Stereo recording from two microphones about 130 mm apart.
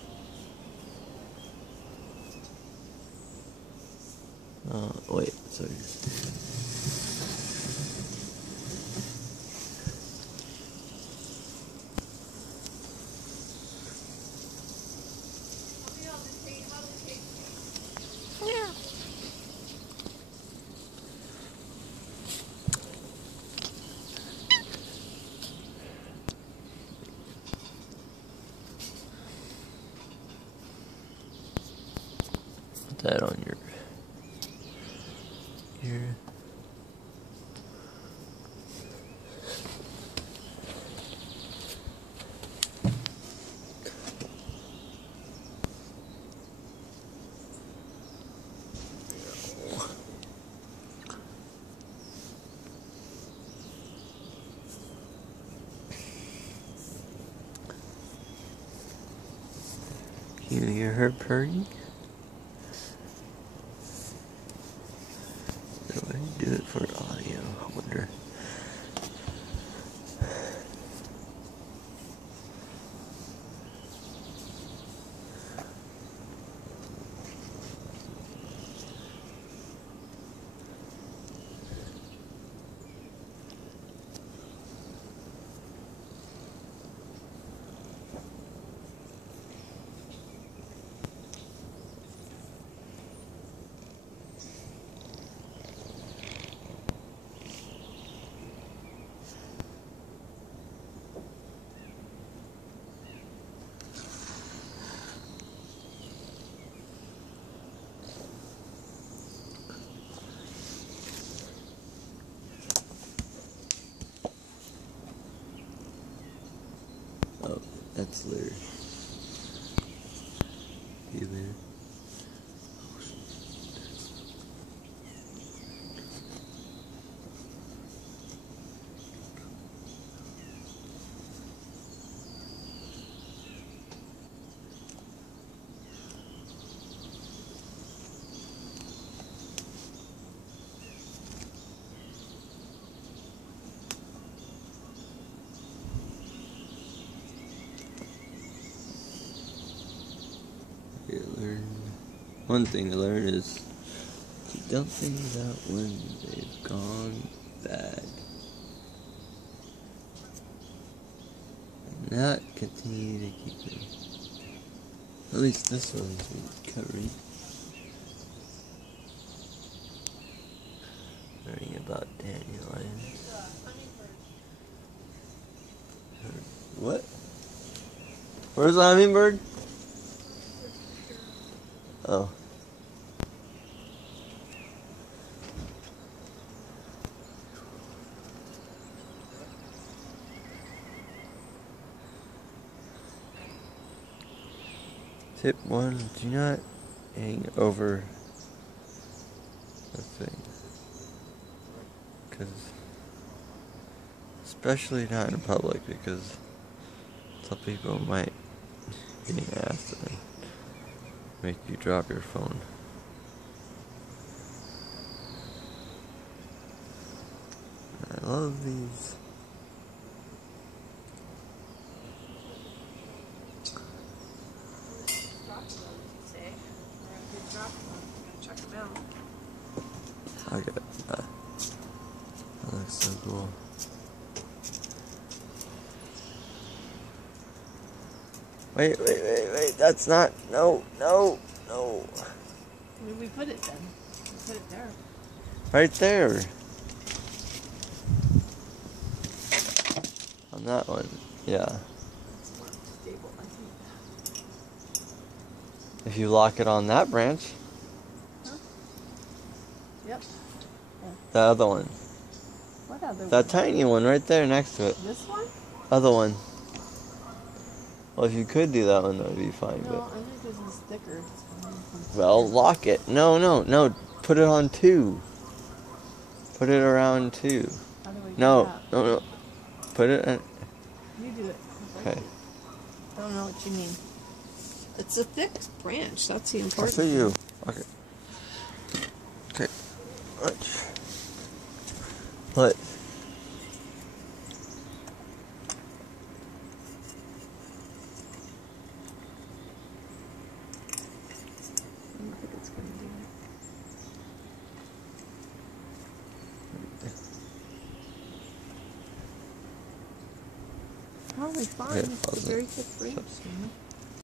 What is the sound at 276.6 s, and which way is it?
Speech, 5° left (ahead or behind).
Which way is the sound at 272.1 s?
Centre (ahead or behind).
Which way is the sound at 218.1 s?
25° left (ahead or behind).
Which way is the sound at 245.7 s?
10° left (ahead or behind).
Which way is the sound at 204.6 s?
Centre (ahead or behind).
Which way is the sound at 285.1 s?
75° left (ahead or behind).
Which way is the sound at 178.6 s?
15° left (ahead or behind).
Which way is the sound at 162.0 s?
15° left (ahead or behind).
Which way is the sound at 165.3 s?
40° left (ahead or behind).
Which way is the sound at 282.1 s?
Centre (ahead or behind).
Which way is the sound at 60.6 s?
15° left (ahead or behind).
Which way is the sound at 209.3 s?
5° left (ahead or behind).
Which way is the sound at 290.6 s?
20° left (ahead or behind).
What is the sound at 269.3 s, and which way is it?
Speech, centre (ahead or behind).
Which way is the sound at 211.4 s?
5° left (ahead or behind).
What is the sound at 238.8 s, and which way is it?
Cutlery, 15° left (ahead or behind).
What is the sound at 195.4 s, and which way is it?
Speech, 20° left (ahead or behind).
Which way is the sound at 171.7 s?
10° left (ahead or behind).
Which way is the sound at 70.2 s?
15° left (ahead or behind).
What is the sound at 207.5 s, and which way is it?
Speech, 5° left (ahead or behind).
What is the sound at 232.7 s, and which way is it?
Speech, 30° left (ahead or behind).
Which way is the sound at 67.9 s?
10° left (ahead or behind).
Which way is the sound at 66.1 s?
15° left (ahead or behind).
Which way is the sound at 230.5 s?
20° left (ahead or behind).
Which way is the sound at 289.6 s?
5° left (ahead or behind).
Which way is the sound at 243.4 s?
5° left (ahead or behind).